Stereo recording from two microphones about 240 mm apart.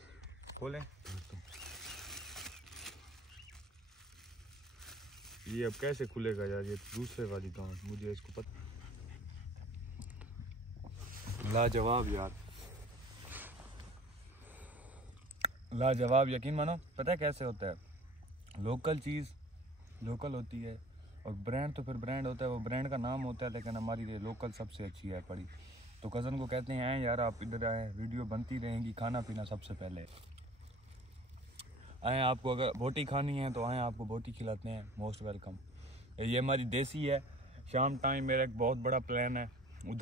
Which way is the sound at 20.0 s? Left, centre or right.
Right.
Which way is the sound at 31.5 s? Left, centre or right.
Right.